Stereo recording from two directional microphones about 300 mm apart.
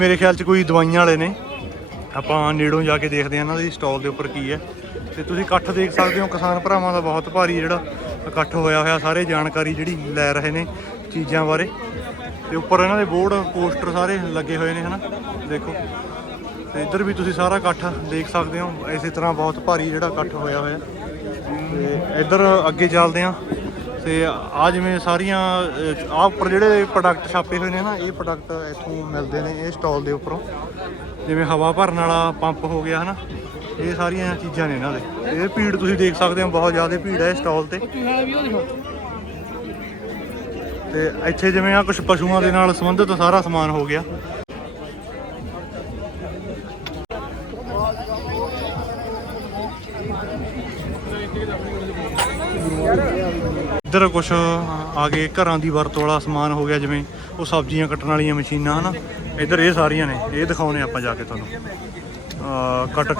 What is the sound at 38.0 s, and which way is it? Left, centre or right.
Speech, left.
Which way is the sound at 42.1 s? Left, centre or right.
Centre.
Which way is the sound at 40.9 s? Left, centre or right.
Centre.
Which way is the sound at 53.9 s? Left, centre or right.
Centre.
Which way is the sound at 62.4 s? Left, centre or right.
Centre.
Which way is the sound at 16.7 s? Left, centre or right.
Centre.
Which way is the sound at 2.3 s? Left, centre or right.
Centre.